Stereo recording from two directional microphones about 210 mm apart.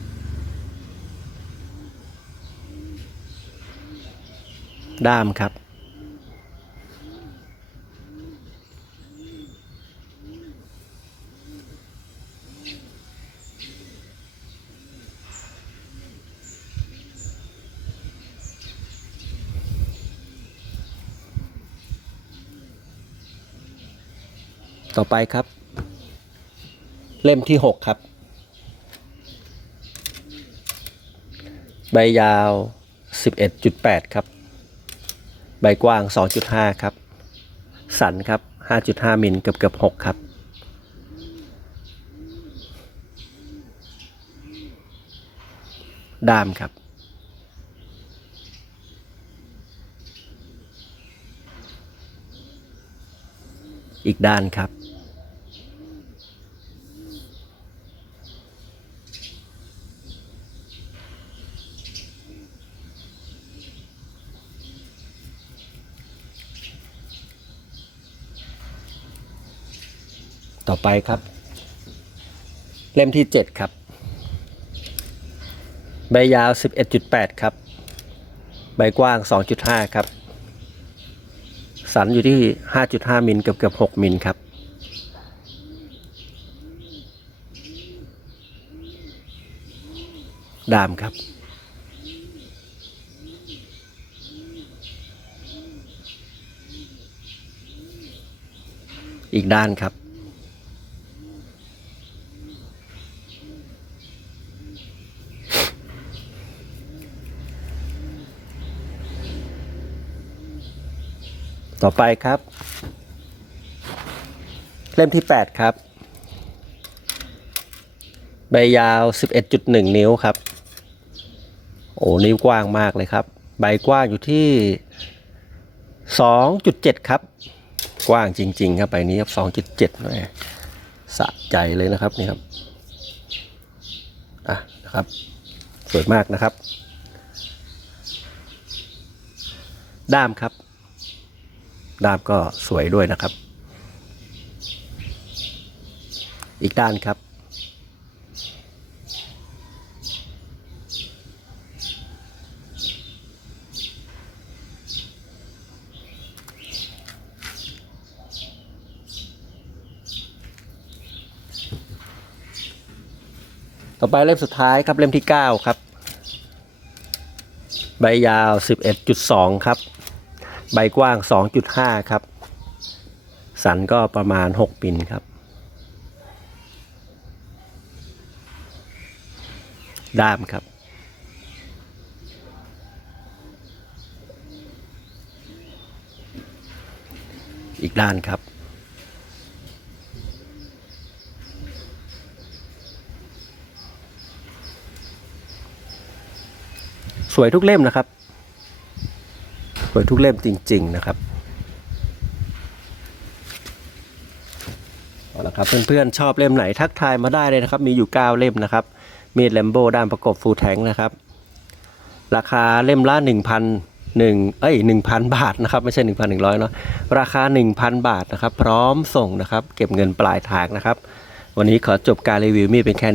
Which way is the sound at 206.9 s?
10° right (ahead or behind).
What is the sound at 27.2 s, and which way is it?
Speech, 30° right (ahead or behind).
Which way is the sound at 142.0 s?
10° right (ahead or behind).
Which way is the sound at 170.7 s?
10° right (ahead or behind).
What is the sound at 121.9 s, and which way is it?
Speech, 5° left (ahead or behind).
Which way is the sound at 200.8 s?
10° right (ahead or behind).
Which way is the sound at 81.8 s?
5° right (ahead or behind).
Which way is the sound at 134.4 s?
20° right (ahead or behind).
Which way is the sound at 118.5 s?
5° right (ahead or behind).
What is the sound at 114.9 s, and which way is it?
Speech, 15° right (ahead or behind).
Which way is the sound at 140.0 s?
5° right (ahead or behind).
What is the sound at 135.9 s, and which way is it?
Speech, 5° right (ahead or behind).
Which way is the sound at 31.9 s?
Centre (ahead or behind).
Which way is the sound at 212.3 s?
15° right (ahead or behind).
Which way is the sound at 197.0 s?
5° right (ahead or behind).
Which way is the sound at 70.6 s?
25° right (ahead or behind).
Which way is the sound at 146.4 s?
15° right (ahead or behind).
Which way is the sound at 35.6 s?
5° left (ahead or behind).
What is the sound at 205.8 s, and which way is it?
Speech, 50° left (ahead or behind).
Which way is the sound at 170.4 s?
10° right (ahead or behind).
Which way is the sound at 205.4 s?
35° left (ahead or behind).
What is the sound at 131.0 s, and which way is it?
Speech, 15° right (ahead or behind).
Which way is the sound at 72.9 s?
35° right (ahead or behind).